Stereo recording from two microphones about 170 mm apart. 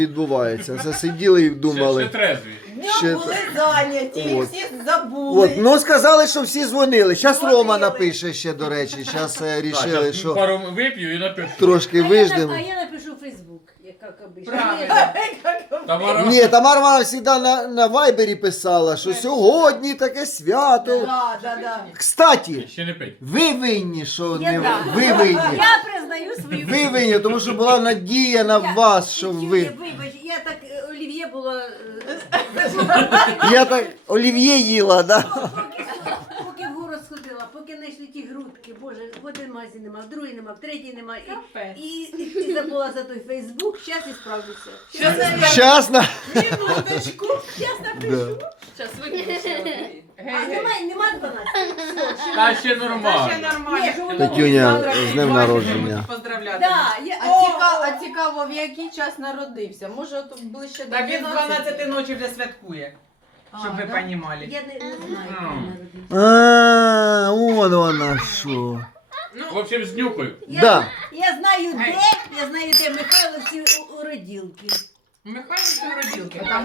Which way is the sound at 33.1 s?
10° right (ahead or behind).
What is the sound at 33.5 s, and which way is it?
A man's voice, 10° left (ahead or behind).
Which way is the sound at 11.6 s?
5° left (ahead or behind).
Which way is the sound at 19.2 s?
25° left (ahead or behind).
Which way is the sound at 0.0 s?
5° left (ahead or behind).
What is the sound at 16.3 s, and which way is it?
A man's voice, 20° left (ahead or behind).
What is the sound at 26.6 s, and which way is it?
A man's voice, 10° left (ahead or behind).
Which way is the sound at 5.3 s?
15° left (ahead or behind).